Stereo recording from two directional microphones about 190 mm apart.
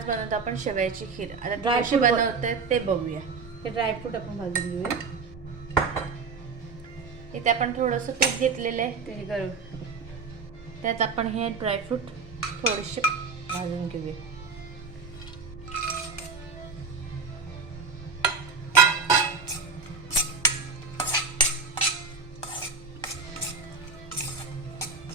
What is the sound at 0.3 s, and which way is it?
A woman's voice, 40° right (ahead or behind).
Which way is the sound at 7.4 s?
40° right (ahead or behind).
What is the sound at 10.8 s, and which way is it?
A woman's voice, 35° right (ahead or behind).